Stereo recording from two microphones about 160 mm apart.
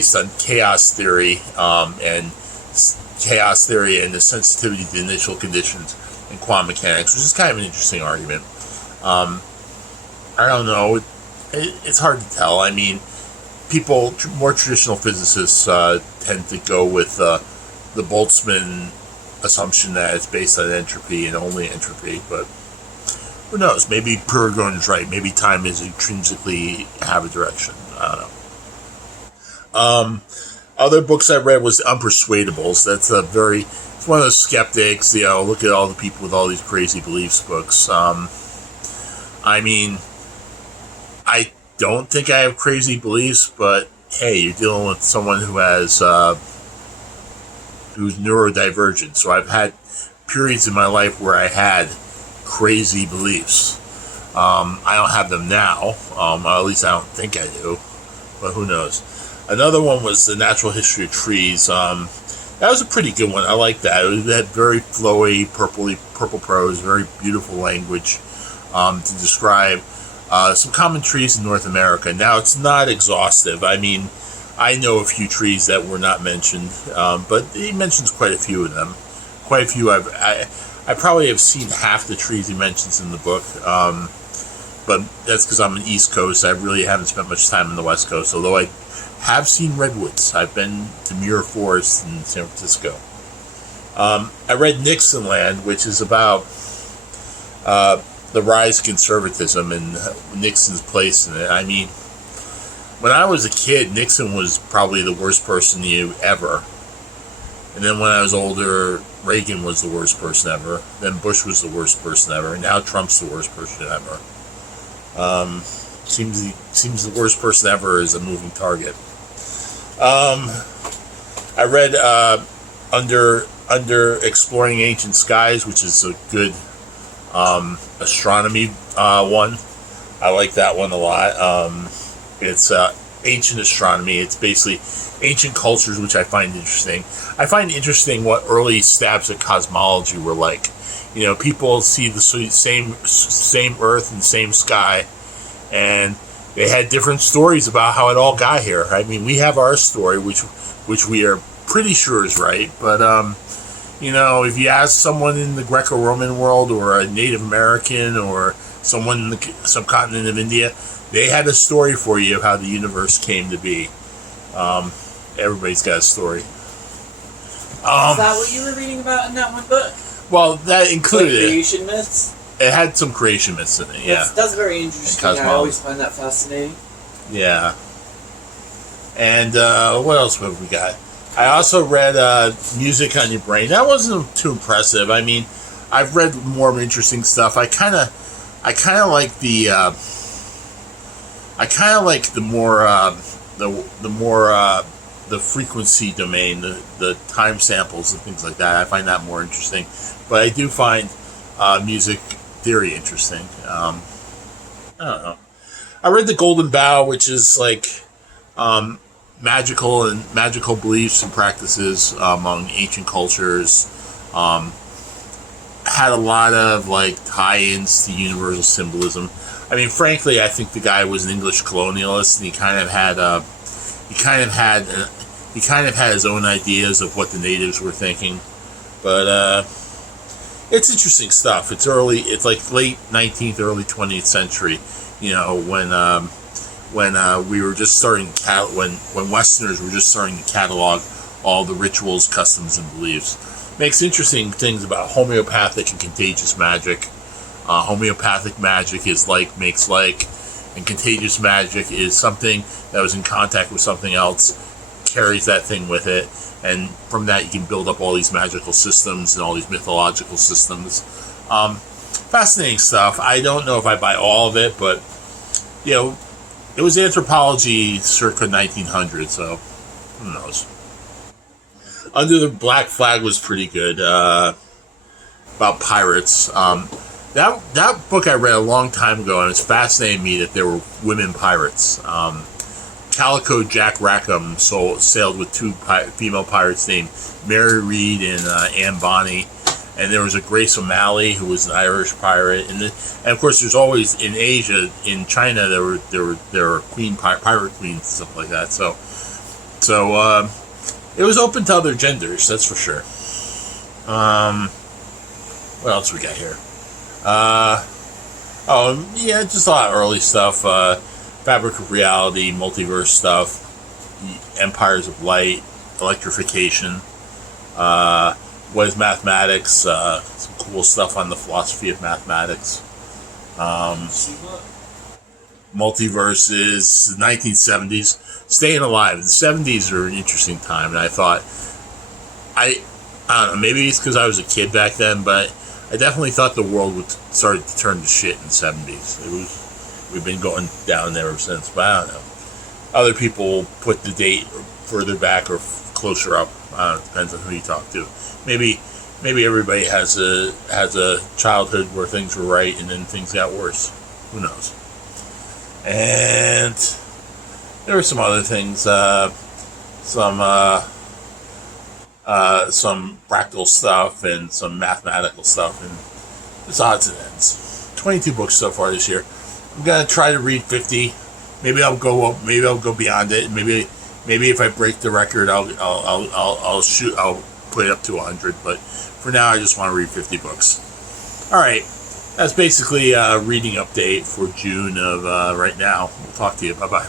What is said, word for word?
based on chaos theory um, and chaos theory and the sensitivity to the initial conditions in quantum mechanics, which is kind of an interesting argument. Um, I don't know. It, it, it's hard to tell. I mean, people, more traditional physicists uh, tend to go with uh, the Boltzmann assumption that it's based on entropy and only entropy, but who knows? Maybe Peregrine is right. Maybe time is intrinsically have a direction. I don't know. Um, other books I read was Unpersuadables. That's a very, it's one of those skeptics, you know, look at all the people with all these crazy beliefs books. Um, I mean, I don't think I have crazy beliefs, but hey, you're dealing with someone who has, uh, who's neurodivergent. So I've had periods in my life where I had crazy beliefs. Um, I don't have them now. Um, at least I don't think I do, but who knows? Another one was The Natural History of Trees. Um, that was a pretty good one. I like that. It had very flowy, purpley, purple prose, very beautiful language um, to describe uh, some common trees in North America. Now, it's not exhaustive. I mean, I know a few trees that were not mentioned, um, but he mentions quite a few of them. Quite a few. I've, I I probably have seen half the trees he mentions in the book, um, but that's because I'm on the East Coast. I really haven't spent much time on the West Coast, although I have seen redwoods. I've been to Muir Forest in San Francisco. Um, I read Nixonland, which is about uh, the rise of conservatism and Nixon's place in it. I mean, when I was a kid, Nixon was probably the worst person you ever. And then when I was older, Reagan was the worst person ever. Then Bush was the worst person ever. And now Trump's the worst person ever. Um, seems seems the worst person ever is a moving target. Um, I read uh, under under Exploring Ancient Skies, which is a good um, astronomy uh, one. I like that one a lot. Um, it's uh, ancient astronomy. It's basically ancient cultures, which I find interesting. I find interesting what early stabs at cosmology were like. You know, people see the same same Earth and same sky, and they had different stories about how it all got here. I mean, we have our story, which which we are pretty sure is right. But um, you know, if you ask someone in the Greco-Roman world, or a Native American, or someone in the subcontinent of India, they had a story for you of how the universe came to be. Um, everybody's got a story. Um, Is that what you were reading about in that one book? Well, that included like creation myths. It had some creation myths in it. Yeah, that's, that's very interesting. I always find that fascinating. Yeah. And uh, what else have we got? I also read uh, Music on Your Brain. That wasn't too impressive. I mean, I've read more interesting stuff. I kind of, I kind of like the. Uh, I kind of like the more, uh, the the more, uh, the frequency domain, the, the time samples and things like that. I find that more interesting. But I do find uh, music theory interesting. Um, I don't know. I read The Golden Bough, which is like um, magical and magical beliefs and practices uh, among ancient cultures. Um, had a lot of like tie-ins to universal symbolism. I mean, frankly, I think the guy was an English colonialist, and he kind of had a, he kind of had, a, he kind of had his own ideas of what the natives were thinking. But uh, it's interesting stuff. It's early. It's like late nineteenth, early twentieth century. You know, when um, when uh, we were just starting to cat- when when Westerners were just starting to catalog all the rituals, customs, and beliefs. Makes interesting things about homeopathic and contagious magic. Uh, homeopathic magic is like makes like, and contagious magic is something that was in contact with something else, carries that thing with it, and from that you can build up all these magical systems and all these mythological systems. Um, fascinating stuff. I don't know if I buy all of it, but you know, it was anthropology circa nineteen hundred, so who knows. Under the Black Flag was pretty good, uh, about pirates. Um, that that book I read a long time ago, and it's fascinating me that there were women pirates. Um, Calico Jack Rackham so, sailed with two pi- female pirates named Mary Read and uh, Anne Bonny, and there was a Grace O'Malley who was an Irish pirate, and, the, and of course there's always in Asia, in China there were there were there were queen pirate queens and stuff like that. So so. Uh, It was open to other genders, that's for sure. Um, what else we got here? Uh, oh, yeah, just a lot of early stuff. Uh, Fabric of Reality, multiverse stuff, Empires of Light, electrification. Uh, what is mathematics? Uh, some cool stuff on the philosophy of mathematics. Um, multiverses, nineteen seventies. Staying alive. The seventies are an interesting time, and I thought, I, I don't know, maybe it's because I was a kid back then, but I definitely thought the world would start to turn to shit in the seventies. It was, we've been going down there ever since, but I don't know. Other people put the date further back or closer up. I don't know, depends on who you talk to. Maybe, maybe everybody has a has a childhood where things were right and then things got worse. Who knows? And there were some other things, uh, some uh, uh, some fractal stuff and some mathematical stuff, and it's odds and ends. twenty-two books so far this year. I'm gonna try to read fifty. Maybe I'll go up. Maybe I'll go beyond it. Maybe maybe if I break the record, I'll I'll I'll I'll, I'll shoot. I'll put it up to one hundred. But for now, I just want to read fifty books. All right. That's basically a reading update for June of uh, right now. We'll talk to you. Bye-bye.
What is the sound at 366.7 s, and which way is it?
Speech, 10° left (ahead or behind).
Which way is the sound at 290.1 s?
10° left (ahead or behind).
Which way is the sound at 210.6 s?
10° left (ahead or behind).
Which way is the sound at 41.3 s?
10° left (ahead or behind).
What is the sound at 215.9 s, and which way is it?
Speech, 10° left (ahead or behind).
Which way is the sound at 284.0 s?
30° left (ahead or behind).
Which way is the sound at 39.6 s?
65° left (ahead or behind).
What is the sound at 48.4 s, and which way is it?
Speech, 10° left (ahead or behind).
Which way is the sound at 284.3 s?
10° left (ahead or behind).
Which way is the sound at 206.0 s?
10° left (ahead or behind).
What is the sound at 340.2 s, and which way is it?
Speech, 10° left (ahead or behind).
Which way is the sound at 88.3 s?
10° left (ahead or behind).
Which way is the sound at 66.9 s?
25° left (ahead or behind).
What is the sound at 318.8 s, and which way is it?
Speech, 10° left (ahead or behind).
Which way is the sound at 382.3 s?
10° left (ahead or behind).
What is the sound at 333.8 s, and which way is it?
Speech, 10° left (ahead or behind).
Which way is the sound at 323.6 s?
10° left (ahead or behind).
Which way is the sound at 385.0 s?
5° left (ahead or behind).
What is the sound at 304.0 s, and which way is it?
Speech, 10° left (ahead or behind).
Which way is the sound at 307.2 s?
10° left (ahead or behind).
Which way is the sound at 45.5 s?
10° left (ahead or behind).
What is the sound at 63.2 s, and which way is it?
Speech, 10° left (ahead or behind).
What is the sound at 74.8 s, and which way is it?
Speech, 10° left (ahead or behind).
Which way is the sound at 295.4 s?
10° left (ahead or behind).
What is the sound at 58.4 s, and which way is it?
Speech, 5° left (ahead or behind).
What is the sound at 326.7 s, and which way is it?
Speech, 10° left (ahead or behind).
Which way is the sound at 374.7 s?
30° left (ahead or behind).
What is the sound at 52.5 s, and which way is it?
Speech, 10° left (ahead or behind).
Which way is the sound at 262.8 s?
10° left (ahead or behind).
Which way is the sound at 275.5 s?
5° left (ahead or behind).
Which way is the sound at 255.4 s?
10° left (ahead or behind).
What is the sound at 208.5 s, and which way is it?
Speech, 10° left (ahead or behind).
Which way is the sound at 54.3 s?
10° left (ahead or behind).